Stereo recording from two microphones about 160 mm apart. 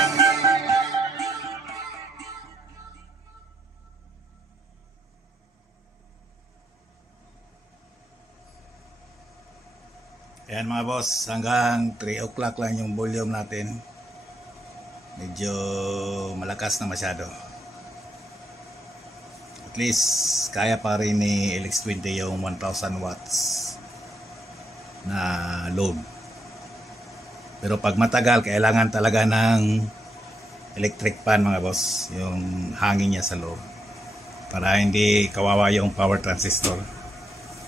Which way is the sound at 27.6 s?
Centre (ahead or behind).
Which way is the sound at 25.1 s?
Centre (ahead or behind).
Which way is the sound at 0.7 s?
Centre (ahead or behind).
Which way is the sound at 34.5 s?
Centre (ahead or behind).